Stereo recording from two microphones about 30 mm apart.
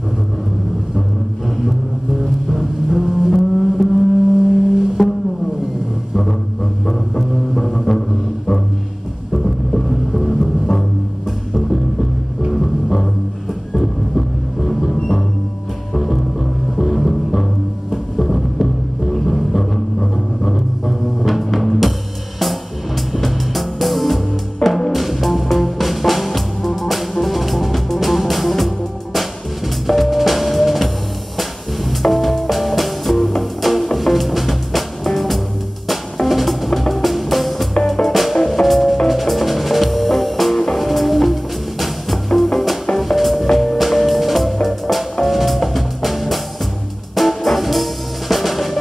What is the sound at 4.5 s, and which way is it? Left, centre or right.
Music, centre.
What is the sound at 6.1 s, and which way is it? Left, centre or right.
Music, centre.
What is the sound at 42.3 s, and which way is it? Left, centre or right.
Music, left.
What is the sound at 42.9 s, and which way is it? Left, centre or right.
Music, centre.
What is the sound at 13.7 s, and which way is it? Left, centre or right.
Vehicle, centre.